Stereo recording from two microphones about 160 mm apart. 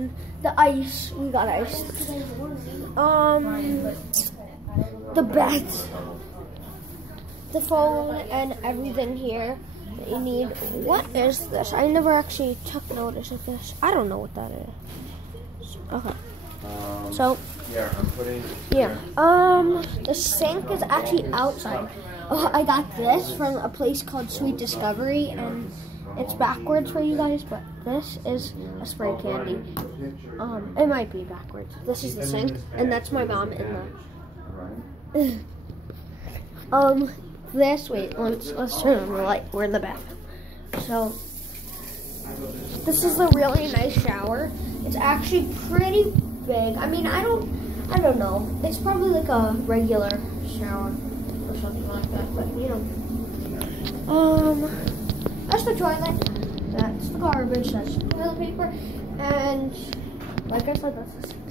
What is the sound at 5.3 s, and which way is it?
A woman's voice, 20° right (ahead or behind).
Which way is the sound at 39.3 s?
Centre (ahead or behind).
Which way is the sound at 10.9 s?
65° right (ahead or behind).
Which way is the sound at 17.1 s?
20° right (ahead or behind).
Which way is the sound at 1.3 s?
30° right (ahead or behind).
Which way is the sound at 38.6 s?
20° right (ahead or behind).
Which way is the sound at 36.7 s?
20° right (ahead or behind).